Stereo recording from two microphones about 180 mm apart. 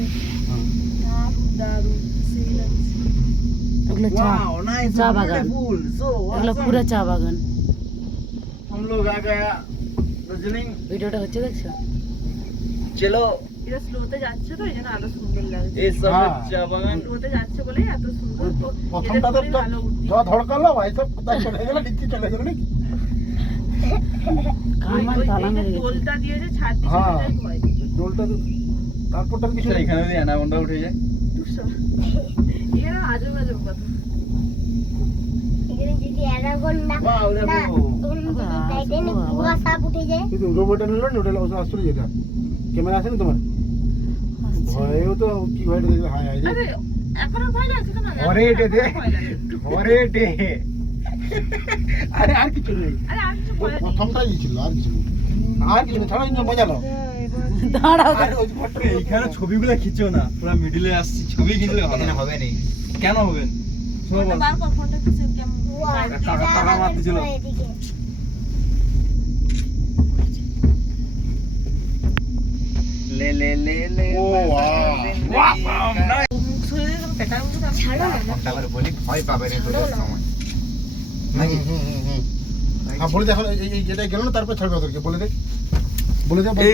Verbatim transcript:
ওগুলো চা চা বাগান, ওগুলো পুরো চা বাগান। ভিডিওটা হচ্ছে দেখছো? চলো এটা স্লোতে যাচ্ছে তো এইজন্য আরো সুন্দর লাগছে। এই সব চা বাগান স্লোতে যাচ্ছে বলে এত সুন্দর। প্রথমটা তো তো ধড়কালো ভাই, সব কোথায় চলে গেল, নিচে চলে গেল নাকি? কামান তালা মেরে গেছে, দোলটা দিয়ে যে ছাড় দিছে সেটাই ভয়। দোলটা তো তারপরটা কিছু এখানে দিয়ে অ্যানাকোন্ডা উঠে যায়। এরা আজব আজব কথা। এখানে যদি অ্যানাকোন্ডা না এখানে পুরো সাপ উঠে যায়। কিন্তু রোবটটা নিল না, ওটা আসলে যেটা ক্যামেরা আছে না তোমার, ভয়ও তো কি ভয়টা দেখলে হাই হাই। আরে এখনো ভয় লাগছে কেন? ওরে দে দে ওরে দে। আরে আর কিছু নেই, আরে আর কিছু ভয়। প্রথমটাই ছিল, আর কিছু নেই, আর কিছু নেই। ছাড়া ইঞ্জিন মজা নাও, দাঁড়াও। আরে ওই ফটো এইখানে ছবিগুলো খিচো না, পুরো মিডলে আসছে। ছবি কিনলে হবে না, হবে না। কেন হবে? শোনো বল, বার কর ফটো কিসে কেমন টাকা টাকা মারতে ছিল। ले ले ले ले ओ वाह वाह नाइस। মুছরে তো পেটার মতো ছাড়ো না, তারপরে বলি ভয় পাবে না তোর সময় নাকি? হ্যাঁ বলে দেখো, এই যেটা গেল না তারপর ছাড়বে ওদেরকে, বলে দে বলে দে।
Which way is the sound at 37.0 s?
70° left (ahead or behind).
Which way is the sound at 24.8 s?
15° left (ahead or behind).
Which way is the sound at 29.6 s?
90° left.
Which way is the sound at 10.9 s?
5° right (ahead or behind).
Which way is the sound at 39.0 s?
10° left (ahead or behind).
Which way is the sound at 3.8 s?
15° right (ahead or behind).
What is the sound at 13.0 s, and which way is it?
Speech, 90° left.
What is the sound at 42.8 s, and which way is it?
Speech, 30° left (ahead or behind).